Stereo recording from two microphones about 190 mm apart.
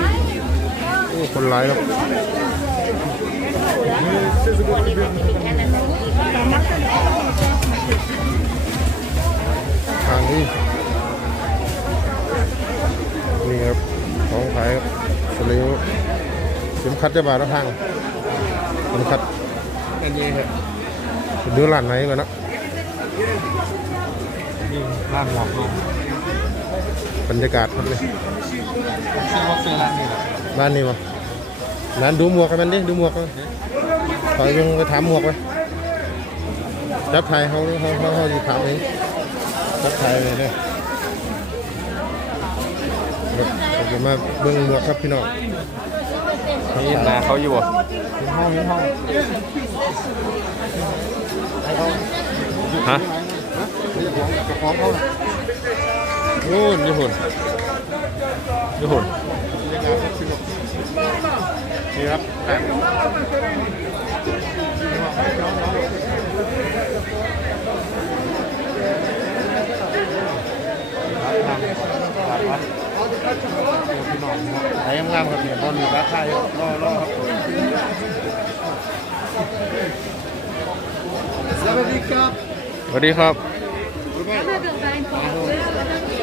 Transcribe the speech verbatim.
โอ้คนร้ายครับทางนี้นี่ครับของขายครับสลิงเข็มขัดจะบาดละทางเข็มขัดอันนี้ครับดูร้านไหนก่อนนะนี่ร้านหลักลงบรรยากาศครับเลยซื้อว่าซื้อร้านนี้ร้านนี้มั้งร้านดูหมวกกันดิดูหมวกกันขอยังไปถามหมวกเลยจับไทยเขาเขาเขาเขาอยู่ถามนี้จับไทยเลยเนี่ยเราจะมาเบิ้งหมวกครับพี่น้องนี่นาเขาอยู่บ่ห้องนี้ห้องฮะของเขานู่นญี่ปุ่นญี่ปุ่นนี่ครับไอ้งามครับเนี่ยตอนนี้ราคาล่อล่อครับสวัสดีครับสวัสดีครับ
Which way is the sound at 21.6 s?
10° left (ahead or behind).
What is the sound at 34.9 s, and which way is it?
Speech, 25° left (ahead or behind).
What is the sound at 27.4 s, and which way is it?
Speech, 15° left (ahead or behind).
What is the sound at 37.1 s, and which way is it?
Speech, 30° left (ahead or behind).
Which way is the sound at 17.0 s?
25° left (ahead or behind).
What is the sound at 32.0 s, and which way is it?
Speech, 25° left (ahead or behind).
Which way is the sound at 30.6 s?
25° left (ahead or behind).